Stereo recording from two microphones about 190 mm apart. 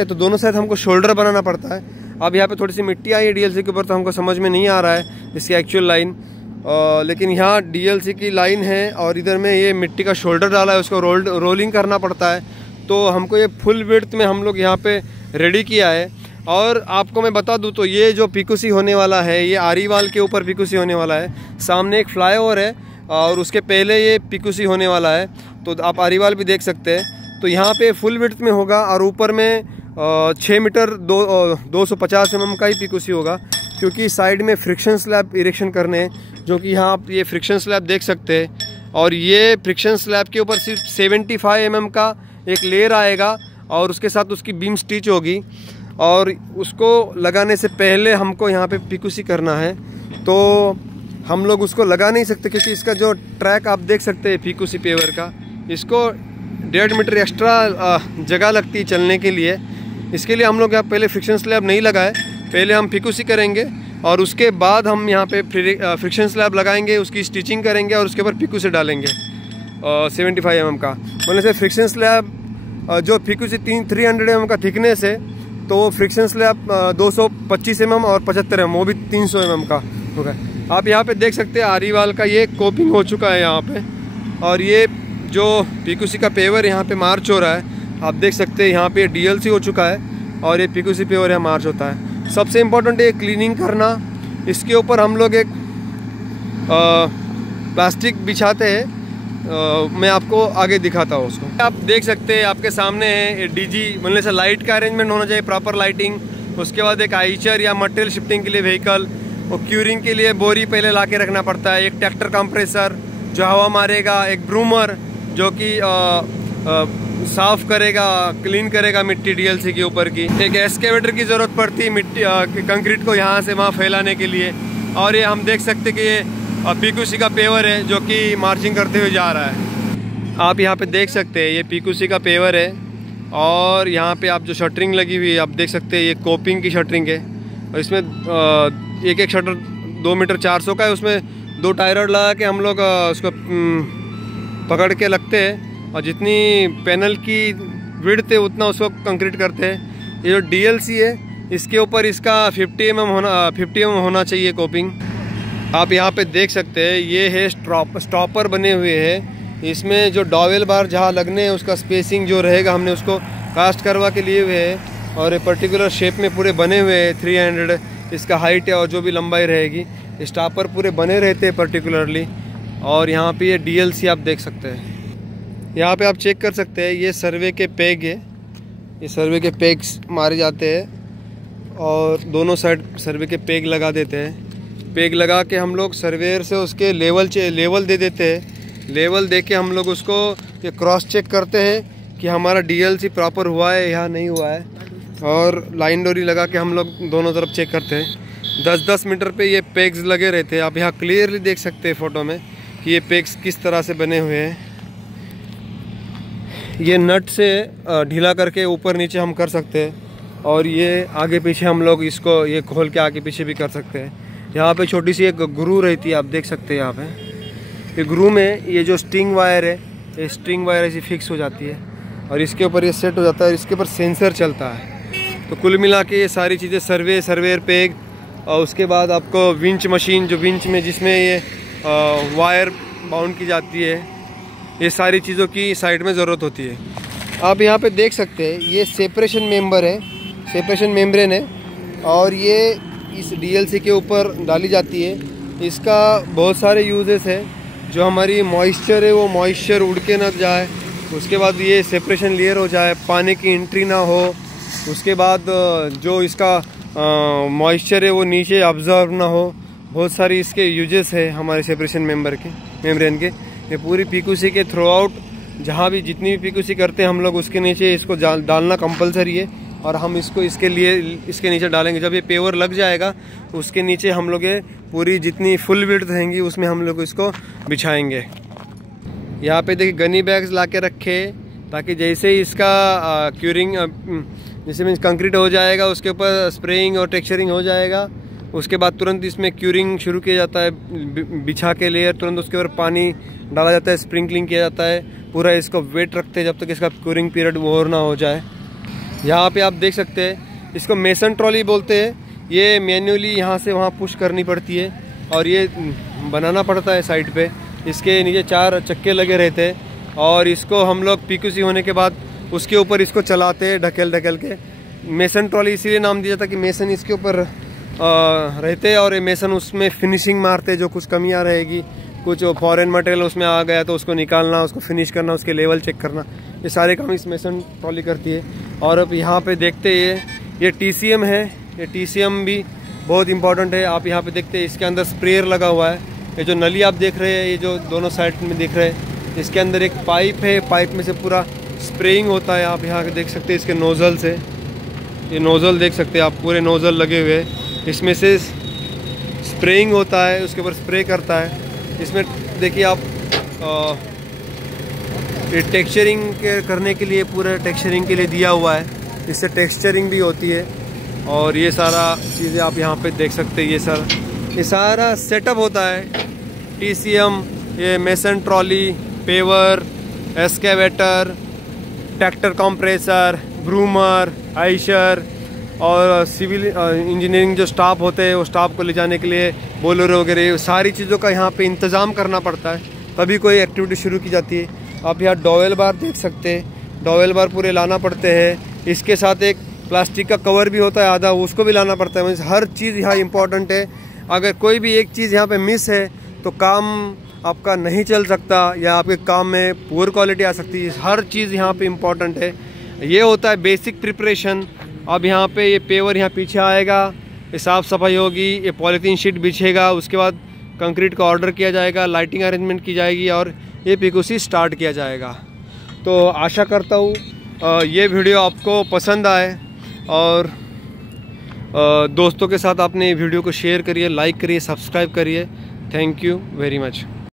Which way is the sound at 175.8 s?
5° left (ahead or behind).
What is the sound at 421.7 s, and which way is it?
Speech, 5° left (ahead or behind).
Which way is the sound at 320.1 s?
15° left (ahead or behind).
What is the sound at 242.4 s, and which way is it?
Speech, centre (ahead or behind).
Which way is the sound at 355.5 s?
Centre (ahead or behind).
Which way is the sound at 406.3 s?
15° left (ahead or behind).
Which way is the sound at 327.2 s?
20° left (ahead or behind).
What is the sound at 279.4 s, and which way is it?
Speech, centre (ahead or behind).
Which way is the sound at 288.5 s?
5° left (ahead or behind).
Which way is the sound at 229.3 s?
5° left (ahead or behind).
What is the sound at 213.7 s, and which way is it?
Speech, centre (ahead or behind).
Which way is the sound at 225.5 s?
Centre (ahead or behind).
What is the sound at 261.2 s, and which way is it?
Speech, 10° left (ahead or behind).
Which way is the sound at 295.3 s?
10° left (ahead or behind).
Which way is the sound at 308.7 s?
10° right (ahead or behind).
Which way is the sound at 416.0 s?
10° left (ahead or behind).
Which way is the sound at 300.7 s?
10° left (ahead or behind).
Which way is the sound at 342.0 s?
Centre (ahead or behind).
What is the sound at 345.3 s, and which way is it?
Speech, centre (ahead or behind).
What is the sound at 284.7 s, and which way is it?
Speech, 20° left (ahead or behind).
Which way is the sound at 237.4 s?
5° left (ahead or behind).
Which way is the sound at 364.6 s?
20° right (ahead or behind).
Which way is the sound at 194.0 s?
15° right (ahead or behind).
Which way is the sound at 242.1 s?
15° left (ahead or behind).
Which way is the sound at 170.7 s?
15° left (ahead or behind).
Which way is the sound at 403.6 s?
Centre (ahead or behind).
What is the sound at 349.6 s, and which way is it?
Speech, centre (ahead or behind).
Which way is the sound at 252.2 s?
15° left (ahead or behind).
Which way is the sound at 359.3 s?
15° left (ahead or behind).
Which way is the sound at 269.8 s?
15° left (ahead or behind).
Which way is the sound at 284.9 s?
15° left (ahead or behind).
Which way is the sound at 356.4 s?
10° left (ahead or behind).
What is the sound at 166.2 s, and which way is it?
Speech, centre (ahead or behind).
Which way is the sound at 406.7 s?
5° left (ahead or behind).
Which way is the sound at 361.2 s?
Centre (ahead or behind).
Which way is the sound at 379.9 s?
Centre (ahead or behind).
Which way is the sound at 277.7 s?
5° left (ahead or behind).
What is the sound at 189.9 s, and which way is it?
Speech, 5° left (ahead or behind).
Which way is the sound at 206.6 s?
Centre (ahead or behind).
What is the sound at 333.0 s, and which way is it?
Speech, 15° left (ahead or behind).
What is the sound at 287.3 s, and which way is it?
Speech, 20° left (ahead or behind).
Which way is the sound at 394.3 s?
5° left (ahead or behind).